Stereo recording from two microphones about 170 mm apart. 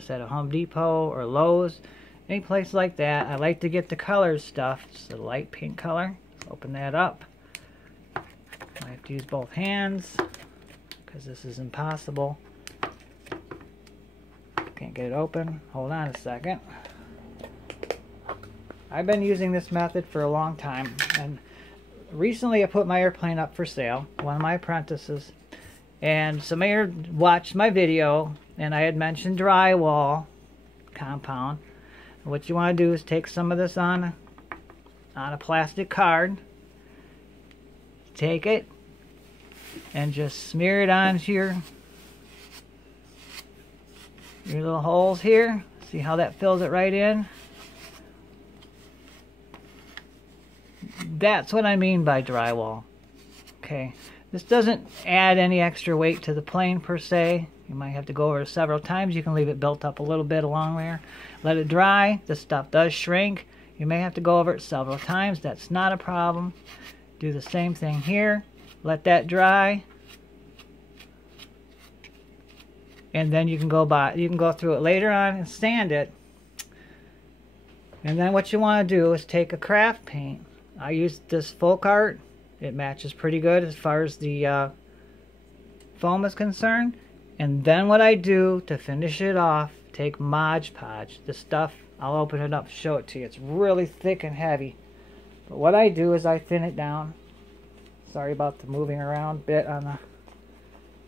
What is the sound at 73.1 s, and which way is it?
Speech, 5° left (ahead or behind).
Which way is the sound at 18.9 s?
10° right (ahead or behind).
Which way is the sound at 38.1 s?
Centre (ahead or behind).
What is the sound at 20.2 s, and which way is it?
Speech, 5° right (ahead or behind).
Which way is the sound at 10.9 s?
5° left (ahead or behind).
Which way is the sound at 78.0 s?
Centre (ahead or behind).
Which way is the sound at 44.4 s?
Centre (ahead or behind).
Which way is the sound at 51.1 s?
Centre (ahead or behind).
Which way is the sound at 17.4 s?
40° right (ahead or behind).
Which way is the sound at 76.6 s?
Centre (ahead or behind).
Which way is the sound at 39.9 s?
Centre (ahead or behind).